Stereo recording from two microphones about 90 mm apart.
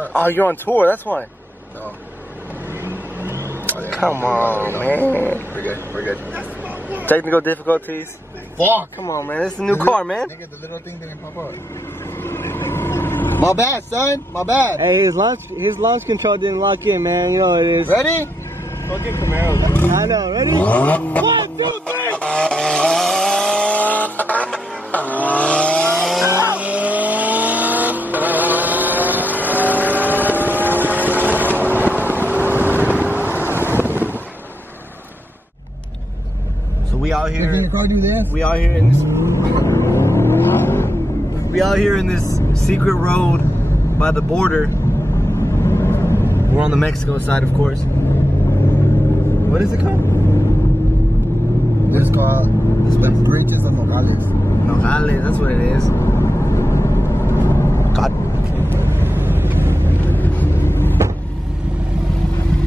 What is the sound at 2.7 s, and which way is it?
Vehicle, 25° right (ahead or behind).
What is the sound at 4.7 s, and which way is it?
Speech, 20° left (ahead or behind).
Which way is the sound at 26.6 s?
15° right (ahead or behind).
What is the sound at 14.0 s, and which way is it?
Speech, 35° left (ahead or behind).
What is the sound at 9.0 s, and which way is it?
Speech, 35° left (ahead or behind).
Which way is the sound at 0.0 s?
20° left (ahead or behind).